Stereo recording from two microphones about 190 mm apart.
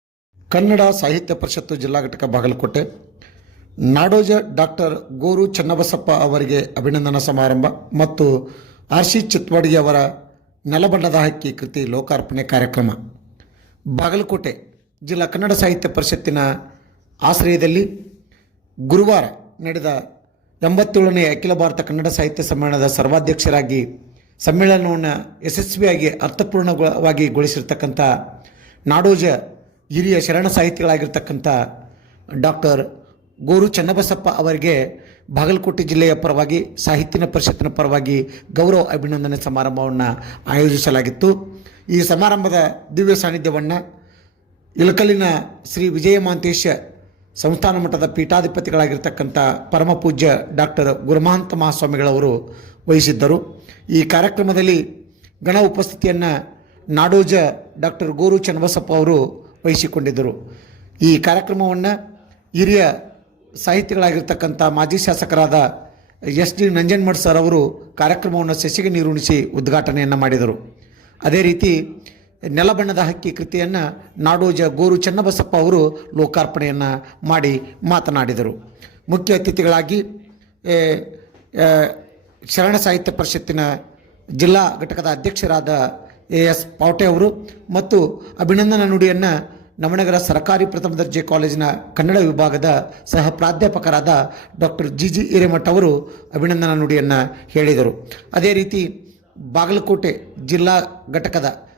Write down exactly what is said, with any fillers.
ಕನ್ನಡ ಸಾಹಿತ್ಯ ಪರಿಷತ್ತು ಜಿಲ್ಲಾ ಘಟಕ ಬಾಗಲಕೋಟೆ ನಾಡೋಜ ಡಾಕ್ಟರ್ ಗೋರು ಚನ್ನಬಸಪ್ಪ ಅವರಿಗೆ ಅಭಿನಂದನಾ ಸಮಾರಂಭ ಮತ್ತು ಆರ್ ಸಿ ಚಿತ್ವಾಡಿ ಅವರ ನೆಲಬಣ್ಣದ ಹಕ್ಕಿ ಕೃತಿ ಲೋಕಾರ್ಪಣೆ ಕಾರ್ಯಕ್ರಮ ಬಾಗಲಕೋಟೆ ಜಿಲ್ಲಾ ಕನ್ನಡ ಸಾಹಿತ್ಯ ಪರಿಷತ್ತಿನ ಆಶ್ರಯದಲ್ಲಿ ಗುರುವಾರ ನಡೆದ ಎಂಬತ್ತೇಳನೇ ಅಖಿಲ ಭಾರತ ಕನ್ನಡ ಸಾಹಿತ್ಯ ಸಮ್ಮೇಳನದ ಸರ್ವಾಧ್ಯಕ್ಷರಾಗಿ ಸಮ್ಮೇಳನವನ್ನು ಯಶಸ್ವಿಯಾಗಿ ಅರ್ಥಪೂರ್ಣವಾಗಿ ಗೊಳಿಸಿರ್ತಕ್ಕಂಥ ನಾಡೋಜ ಹಿರಿಯ ಶರಣ ಸಾಹಿತಿಗಳಾಗಿರ್ತಕ್ಕಂಥ ಡಾಕ್ಟರ್ ಗೋರು ಚನ್ನಬಸಪ್ಪ ಅವರಿಗೆ ಬಾಗಲಕೋಟೆ ಜಿಲ್ಲೆಯ ಪರವಾಗಿ ಸಾಹಿತ್ಯ ಪರಿಷತ್ತಿನ ಪರವಾಗಿ ಗೌರವ ಅಭಿನಂದನೆ ಸಮಾರಂಭವನ್ನು ಆಯೋಜಿಸಲಾಗಿತ್ತು. ಈ ಸಮಾರಂಭದ ದಿವ್ಯ ಸಾನ್ನಿಧ್ಯವನ್ನು ಇಳಕಲ್ಲಿನ ಶ್ರೀ ವಿಜಯ ಮಹಾಂತೇಶ ಸಂಸ್ಥಾನ ಮಟ್ಟದ ಪೀಠಾಧಿಪತಿಗಳಾಗಿರ್ತಕ್ಕಂಥ ಪರಮ ಪೂಜ್ಯ ಡಾಕ್ಟರ್ ಗುರುಮಹಂತ ಮಹಾಸ್ವಾಮಿಗಳವರು ವಹಿಸಿದ್ದರು. ಈ ಕಾರ್ಯಕ್ರಮದಲ್ಲಿ ಗಣ ಉಪಸ್ಥಿತಿಯನ್ನು ನಾಡೋಜ ಡಾಕ್ಟರ್ ಗೋರು ಚನ್ನಬಸಪ್ಪ ಅವರು ವಹಿಸಿಕೊಂಡಿದ್ದರು. ಈ ಕಾರ್ಯಕ್ರಮವನ್ನು ಹಿರಿಯ ಸಾಹಿತಿಗಳಾಗಿರ್ತಕ್ಕಂಥ ಮಾಜಿ ಶಾಸಕರಾದ ಎಸ್ ಡಿ ನಂಜನಮಠ ಸರ್ ಅವರು ಕಾರ್ಯಕ್ರಮವನ್ನು ಸಸಿಗೆ ನೀರುಣಿಸಿ ಉದ್ಘಾಟನೆಯನ್ನು ಮಾಡಿದರು. ಅದೇ ರೀತಿ ನೆಲಬಣ್ಣದ ಹಕ್ಕಿ ಕೃತಿಯನ್ನು ನಾಡೋಜ ಗೋರು ಚನ್ನಬಸಪ್ಪ ಅವರು ಲೋಕಾರ್ಪಣೆಯನ್ನು ಮಾಡಿ ಮಾತನಾಡಿದರು. ಮುಖ್ಯ ಅತಿಥಿಗಳಾಗಿ ಶರಣ ಸಾಹಿತ್ಯ ಪರಿಷತ್ತಿನ ಜಿಲ್ಲಾ ಘಟಕದ ಅಧ್ಯಕ್ಷರಾದ ಎ ಎಸ್ ಪಾವಟೆ ಅವರು ಮತ್ತು ಅಭಿನಂದನಾ ನುಡಿಯನ್ನು ನವನಗರ ಸರ್ಕಾರಿ ಪ್ರಥಮ ದರ್ಜೆ ಕಾಲೇಜಿನ ಕನ್ನಡ ವಿಭಾಗದ ಸಹ ಪ್ರಾಧ್ಯಾಪಕರಾದ ಡಾಕ್ಟರ್ ಜಿ ಜಿ ಹಿರೇಮಠ ಅವರು ಅಭಿನಂದನಾ ನುಡಿಯನ್ನು ಹೇಳಿದರು. ಅದೇ ರೀತಿ ಬಾಗಲಕೋಟೆ ಜಿಲ್ಲಾ ಘಟಕದ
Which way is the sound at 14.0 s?
60° right (ahead or behind).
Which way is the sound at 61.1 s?
55° right (ahead or behind).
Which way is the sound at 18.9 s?
50° right (ahead or behind).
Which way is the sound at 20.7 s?
50° right (ahead or behind).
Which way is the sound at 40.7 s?
60° right (ahead or behind).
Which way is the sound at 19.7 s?
65° right (ahead or behind).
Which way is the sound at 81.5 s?
65° right (ahead or behind).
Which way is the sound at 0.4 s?
50° right (ahead or behind).